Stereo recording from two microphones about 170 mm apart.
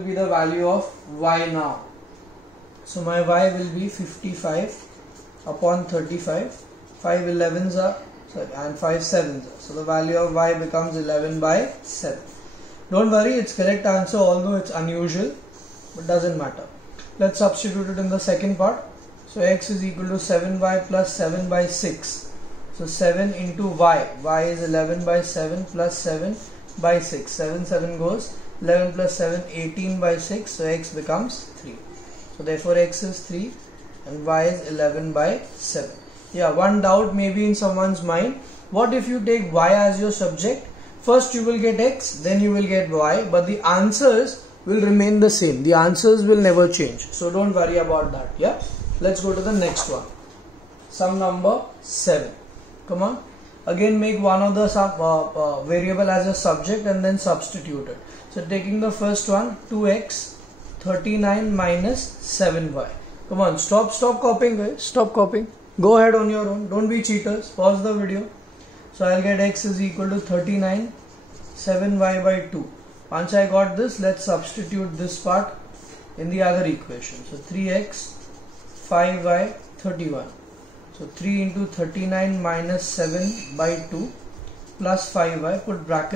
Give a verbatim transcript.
be the value of y now. So my y will be fifty-five upon thirty-five. five elevens are sorry and five sevens are. So the value of y becomes eleven by seven. Don't worry, it's correct answer, although it's unusual, but doesn't matter. Let's substitute it in the second part. So x is equal to seven y plus seven by six. So seven into y. Y is eleven by seven plus seven by six. seven, seven goes. eleven plus seven, eighteen by six. So x becomes three. So therefore x is three and y is eleven by seven. Yeah, one doubt may be in someone's mind. What if you take y as your subject? First you will get x, then you will get y, but the answers will remain the same. The answers will never change. So don't worry about that. Yeah. Let's go to the next one. Sum number seven. Come on. Again make one of the sub, uh, uh, variable as a subject and then substitute it. So taking the first one, two x, thirty-nine minus seven y. Come on, stop, stop copying guys. Stop copying. Go ahead on your own. Don't be cheaters. Pause the video. So I'll get x is equal to thirty-nine, seven y by two. Once I got this, let's substitute this part in the other equation. So three x, five y, thirty-one. So three into thirty-nine minus seven by two plus five y, put bracket.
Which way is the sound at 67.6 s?
5° left (ahead or behind).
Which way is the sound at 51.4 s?
20° left (ahead or behind).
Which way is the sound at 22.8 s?
10° left (ahead or behind).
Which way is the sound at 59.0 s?
5° left (ahead or behind).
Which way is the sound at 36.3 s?
10° left (ahead or behind).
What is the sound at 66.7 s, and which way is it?
A man's voice, 20° left (ahead or behind).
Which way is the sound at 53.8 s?
5° left (ahead or behind).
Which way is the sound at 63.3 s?
10° left (ahead or behind).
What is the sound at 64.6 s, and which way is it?
Speech, 10° left (ahead or behind).